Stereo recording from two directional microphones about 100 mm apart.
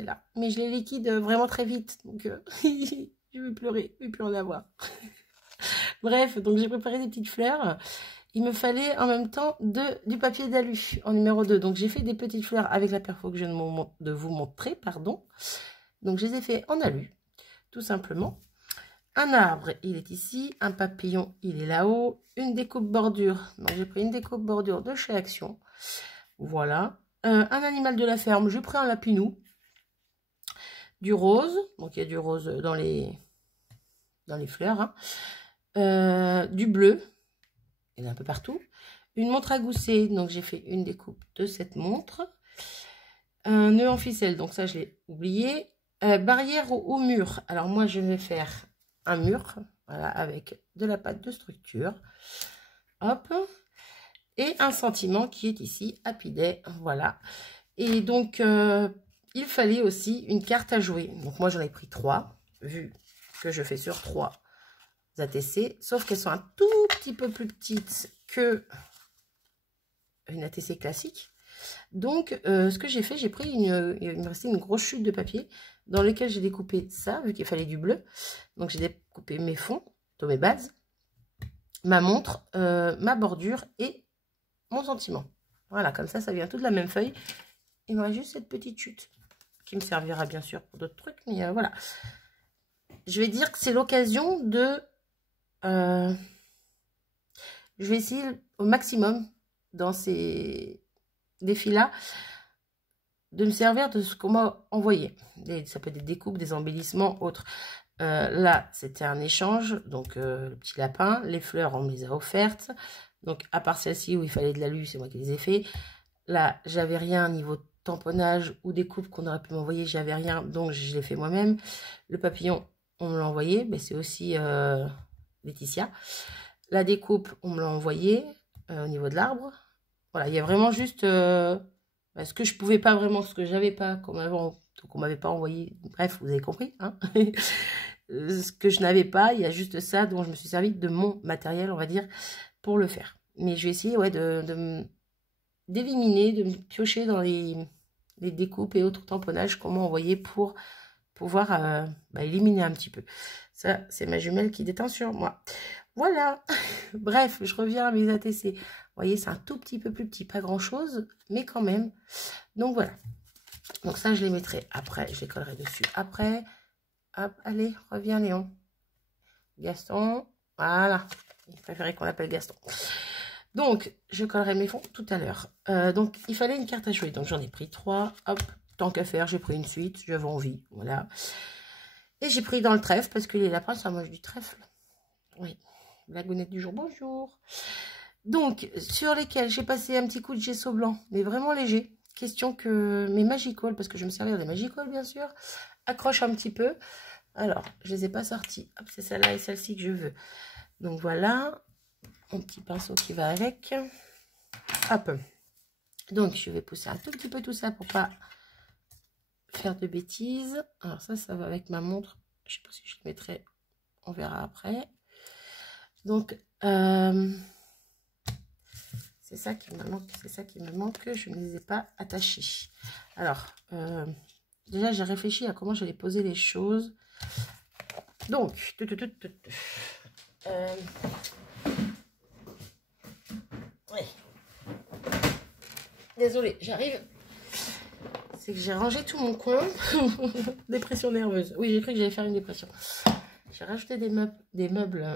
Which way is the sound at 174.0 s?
40° right (ahead or behind).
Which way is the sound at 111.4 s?
50° right (ahead or behind).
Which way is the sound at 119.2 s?
45° right (ahead or behind).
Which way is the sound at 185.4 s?
55° right (ahead or behind).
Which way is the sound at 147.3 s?
35° right (ahead or behind).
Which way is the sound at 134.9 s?
40° right (ahead or behind).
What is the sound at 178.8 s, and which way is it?
Speech, 50° right (ahead or behind).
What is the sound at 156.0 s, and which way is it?
A woman's voice, 35° right (ahead or behind).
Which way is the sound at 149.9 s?
45° right (ahead or behind).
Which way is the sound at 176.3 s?
60° right (ahead or behind).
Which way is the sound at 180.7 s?
45° right (ahead or behind).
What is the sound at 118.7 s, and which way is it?
Speech, 90° right.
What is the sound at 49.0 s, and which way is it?
Speech, 45° right (ahead or behind).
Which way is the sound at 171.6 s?
25° right (ahead or behind).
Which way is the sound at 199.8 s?
35° right (ahead or behind).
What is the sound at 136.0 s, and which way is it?
Speech, 35° right (ahead or behind).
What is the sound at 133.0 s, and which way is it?
Speech, 90° right.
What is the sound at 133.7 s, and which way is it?
Speech, 80° right.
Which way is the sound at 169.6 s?
45° right (ahead or behind).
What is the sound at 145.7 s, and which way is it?
Speech, 65° right (ahead or behind).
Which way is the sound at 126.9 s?
35° right (ahead or behind).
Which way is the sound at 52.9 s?
90° right.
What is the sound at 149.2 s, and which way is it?
Speech, 35° right (ahead or behind).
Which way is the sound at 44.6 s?
70° right (ahead or behind).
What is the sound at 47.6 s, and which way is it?
Speech, 90° right.